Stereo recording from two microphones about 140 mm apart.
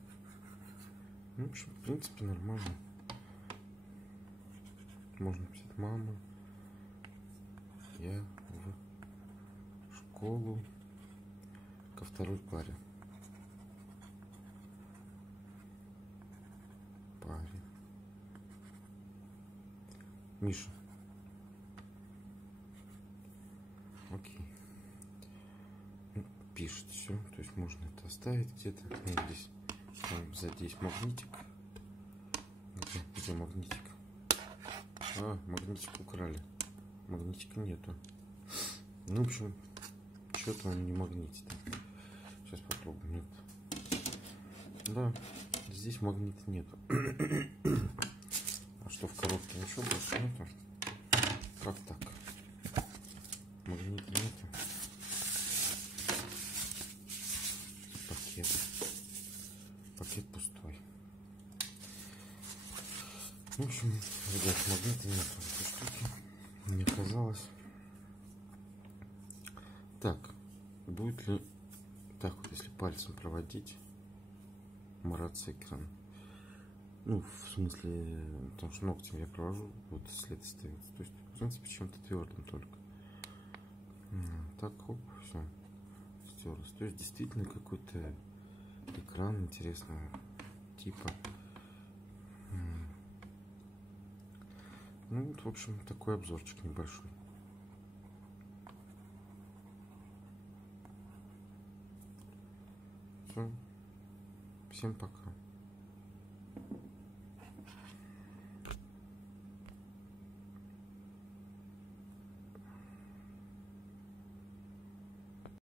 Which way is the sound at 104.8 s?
10° left (ahead or behind).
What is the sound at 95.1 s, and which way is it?
Speech, 5° left (ahead or behind).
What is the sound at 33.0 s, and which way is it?
Dishes, centre (ahead or behind).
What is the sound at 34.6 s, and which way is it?
Filing, 30° right (ahead or behind).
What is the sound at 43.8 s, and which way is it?
Typewriter, 50° left (ahead or behind).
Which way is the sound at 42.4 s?
Centre (ahead or behind).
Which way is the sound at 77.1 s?
25° right (ahead or behind).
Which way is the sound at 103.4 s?
15° left (ahead or behind).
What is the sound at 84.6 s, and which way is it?
Speech, 15° left (ahead or behind).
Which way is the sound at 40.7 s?
20° right (ahead or behind).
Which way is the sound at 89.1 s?
25° left (ahead or behind).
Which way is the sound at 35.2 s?
Centre (ahead or behind).